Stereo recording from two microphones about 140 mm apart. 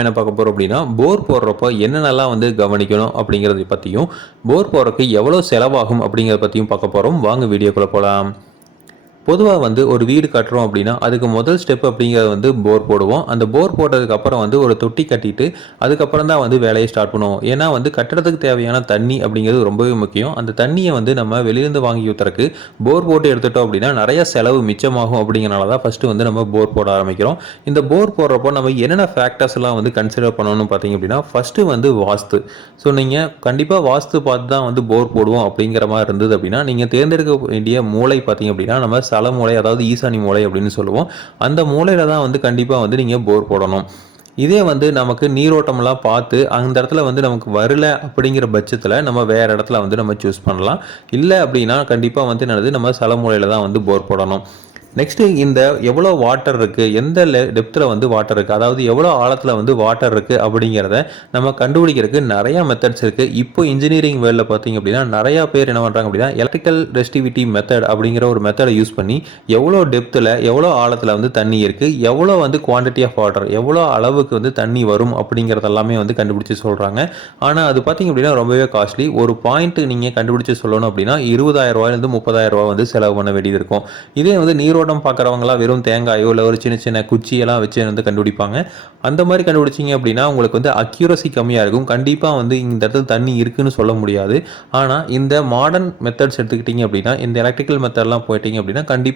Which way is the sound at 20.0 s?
40° right (ahead or behind).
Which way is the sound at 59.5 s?
40° right (ahead or behind).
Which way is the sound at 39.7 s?
35° right (ahead or behind).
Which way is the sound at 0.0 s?
50° right (ahead or behind).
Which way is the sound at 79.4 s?
40° right (ahead or behind).